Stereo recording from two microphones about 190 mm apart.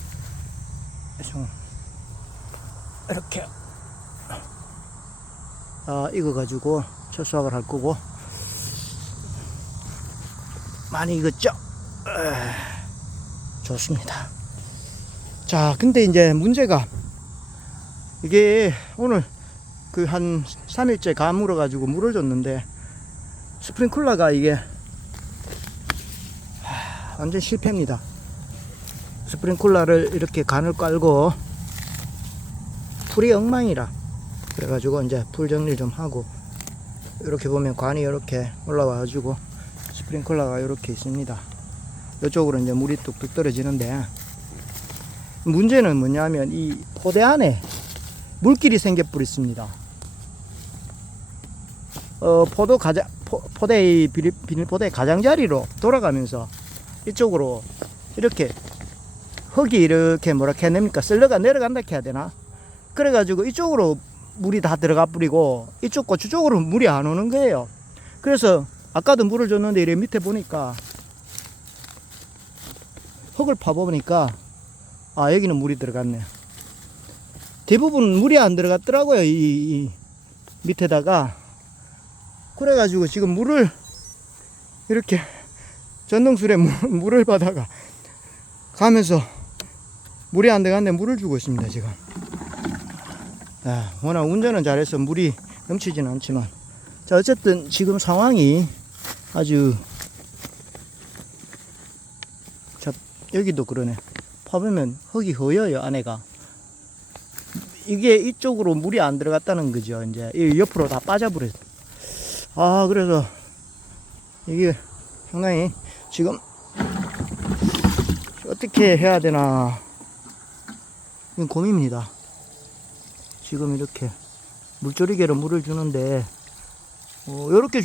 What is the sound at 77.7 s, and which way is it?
Speech, 30° right (ahead or behind).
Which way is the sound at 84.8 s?
5° right (ahead or behind).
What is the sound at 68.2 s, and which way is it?
Speech, 10° right (ahead or behind).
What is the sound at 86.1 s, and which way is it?
Speech, centre (ahead or behind).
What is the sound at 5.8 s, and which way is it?
Speech, centre (ahead or behind).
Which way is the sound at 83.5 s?
Centre (ahead or behind).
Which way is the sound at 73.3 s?
35° right (ahead or behind).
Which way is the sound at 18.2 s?
5° right (ahead or behind).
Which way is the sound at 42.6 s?
5° left (ahead or behind).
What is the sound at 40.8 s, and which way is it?
Speech, 10° right (ahead or behind).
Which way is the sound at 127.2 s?
10° right (ahead or behind).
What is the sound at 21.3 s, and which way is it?
Speech, centre (ahead or behind).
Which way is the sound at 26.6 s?
5° right (ahead or behind).